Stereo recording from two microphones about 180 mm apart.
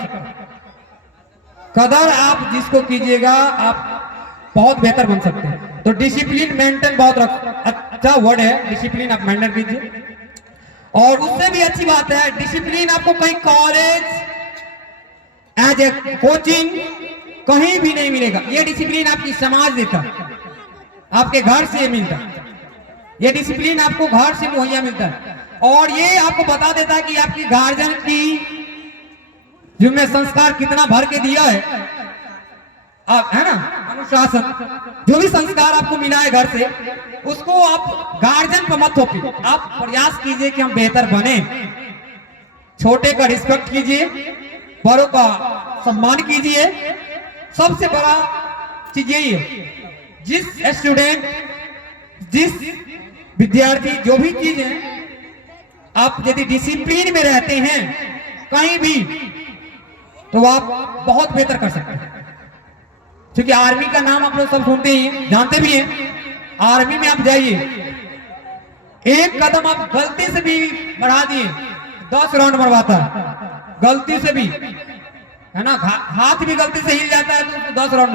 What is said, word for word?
कदर आप जिसको कीजिएगा आप बहुत बेहतर बन सकते हैं। तो डिसिप्लिन मेंटेन बहुत अच्छा वर्ड है, डिसिप्लिन आप मेंटेन कीजिए। और उससे भी अच्छी बात है, डिसिप्लिन आपको कहीं कॉलेज, एज ए कोचिंग कहीं भी नहीं मिलेगा। ये डिसिप्लिन आपकी समाज देता, आपके घर से मिलता, ये डिसिप्लिन आपको घर से मुहैया मिलता है। और ये आपको बता देता है कि आपकी गार्जियन की जिनमें संस्कार कितना भर के दिया है, आप है ना, अनुशासन, जो भी संस्कार आपको मिला है घर से, उसको आप गार्जियन पर मत थोपिए। आप प्रयास कीजिए कि हम बेहतर बने। छोटे का रिस्पेक्ट कीजिए, बड़ों का सम्मान कीजिए। सबसे बड़ा चीज यही है, जिस स्टूडेंट, जिस विद्यार्थी, जो भी चीज है, आप यदि डिसिप्लिन में रहते हैं कहीं भी, तो आप बहुत बेहतर कर सकते हैं। क्योंकि आर्मी का नाम आप लोग सब सुनते ही, जानते भी हैं। आर्मी में आप जाइए, एक कदम आप गलती से भी बढ़ा दिए, दस राउंड मरवाता है, गलती से भी, है ना, हाथ भी गलती से हिल जाता है तो दस राउंड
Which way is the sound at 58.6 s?
45° right (ahead or behind).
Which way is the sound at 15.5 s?
45° right (ahead or behind).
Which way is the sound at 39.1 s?
45° right (ahead or behind).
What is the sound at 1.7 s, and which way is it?
A man's voice, 45° right (ahead or behind).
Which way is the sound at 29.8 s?
45° right (ahead or behind).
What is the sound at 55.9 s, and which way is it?
A man's voice, 45° right (ahead or behind).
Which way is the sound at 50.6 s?
45° right (ahead or behind).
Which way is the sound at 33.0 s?
45° right (ahead or behind).